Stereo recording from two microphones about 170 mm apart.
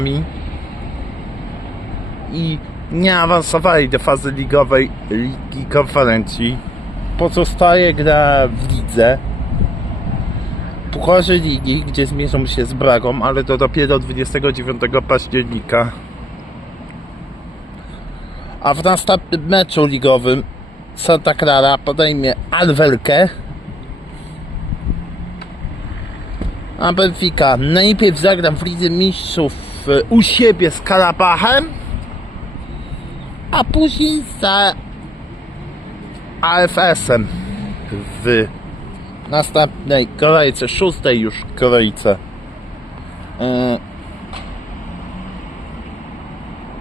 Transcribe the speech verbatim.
i nie awansowali do fazy ligowej Ligi Konferencji. Pozostaje gra w lidze, Pucharze Ligi, gdzie zmierzą się z Bragą, ale to dopiero dwudziestego dziewiątego października. A w następnym meczu ligowym Santa Clara podejmie Alverkę, a Benfica najpierw zagra w Lidze Mistrzów u siebie z Karabachem, a później za A F S-em w następnej kolejce, szóstej już kolejce.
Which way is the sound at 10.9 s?
30° left (ahead or behind).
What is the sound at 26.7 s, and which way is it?
Speech, 30° left (ahead or behind).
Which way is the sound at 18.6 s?
30° left (ahead or behind).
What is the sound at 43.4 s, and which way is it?
Speech, 30° left (ahead or behind).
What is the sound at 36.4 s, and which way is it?
Speech, 20° left (ahead or behind).